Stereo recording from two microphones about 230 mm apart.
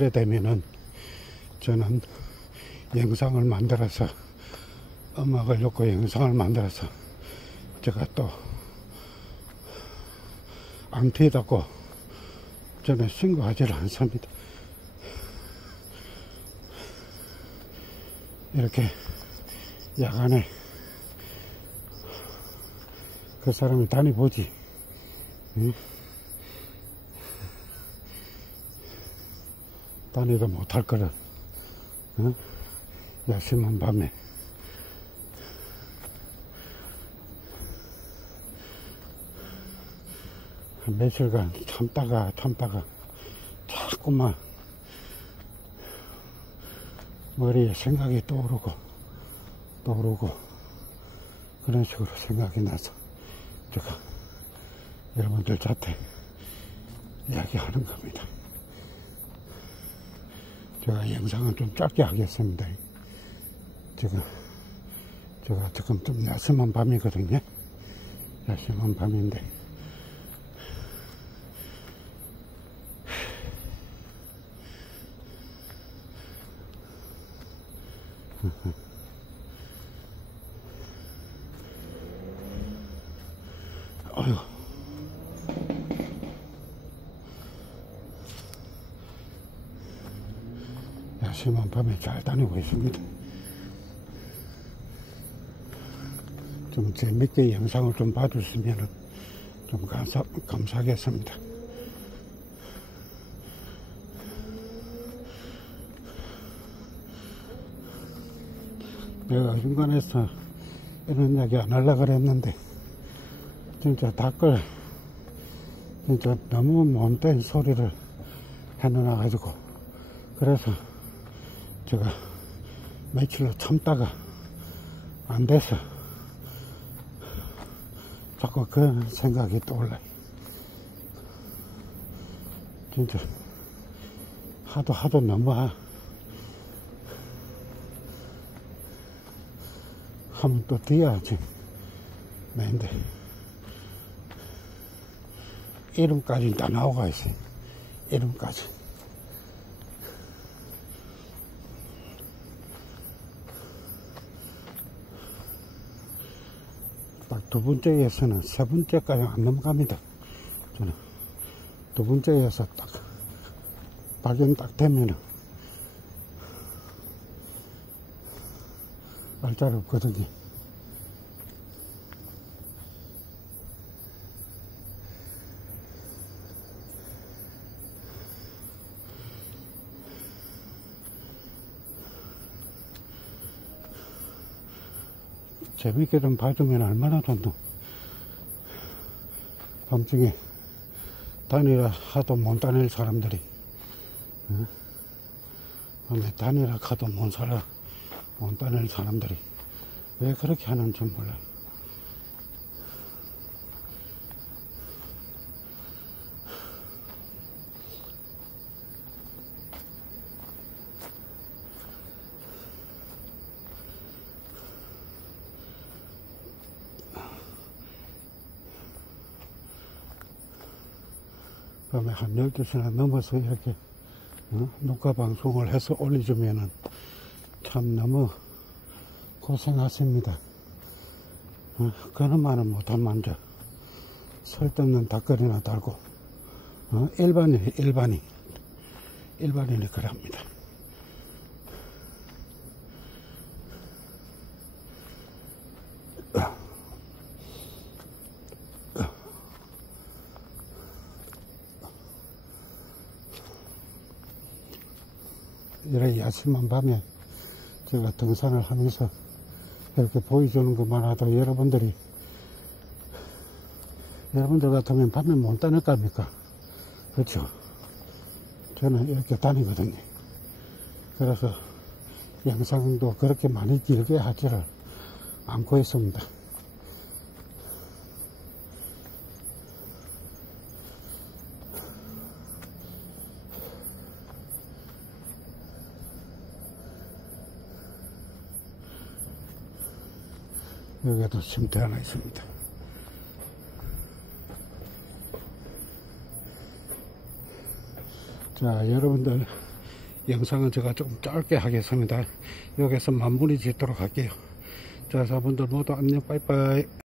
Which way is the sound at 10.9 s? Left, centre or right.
Centre.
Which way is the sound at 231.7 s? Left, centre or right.
Centre.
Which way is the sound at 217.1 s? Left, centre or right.
Centre.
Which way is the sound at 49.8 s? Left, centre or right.
Centre.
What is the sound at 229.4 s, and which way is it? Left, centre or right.
A man's voice, centre.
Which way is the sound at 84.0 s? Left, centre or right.
Centre.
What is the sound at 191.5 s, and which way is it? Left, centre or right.
Speech, centre.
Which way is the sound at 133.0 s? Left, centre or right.
Centre.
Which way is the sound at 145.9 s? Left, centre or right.
Centre.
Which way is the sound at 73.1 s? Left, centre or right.
Centre.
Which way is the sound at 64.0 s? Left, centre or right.
Centre.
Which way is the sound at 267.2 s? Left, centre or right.
Centre.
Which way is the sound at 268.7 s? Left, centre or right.
Centre.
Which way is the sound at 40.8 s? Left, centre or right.
Centre.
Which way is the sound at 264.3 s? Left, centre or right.
Centre.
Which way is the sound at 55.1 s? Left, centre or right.
Centre.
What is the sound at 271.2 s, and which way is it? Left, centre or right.
A man's voice, centre.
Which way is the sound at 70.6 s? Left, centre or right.
Centre.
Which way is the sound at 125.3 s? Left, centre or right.
Centre.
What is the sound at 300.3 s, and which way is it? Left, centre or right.
Speech, centre.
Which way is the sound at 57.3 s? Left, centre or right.
Centre.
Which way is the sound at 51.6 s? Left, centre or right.
Centre.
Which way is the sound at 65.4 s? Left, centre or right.
Centre.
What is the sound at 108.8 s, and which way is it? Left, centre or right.
A man's voice, centre.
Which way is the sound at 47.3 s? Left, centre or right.
Centre.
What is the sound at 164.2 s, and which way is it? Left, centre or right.
Speech, centre.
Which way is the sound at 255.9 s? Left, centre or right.
Centre.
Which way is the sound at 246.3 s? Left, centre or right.
Centre.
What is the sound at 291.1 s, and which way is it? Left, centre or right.
Speech, centre.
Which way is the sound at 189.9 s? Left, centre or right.
Centre.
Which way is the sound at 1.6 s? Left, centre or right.
Centre.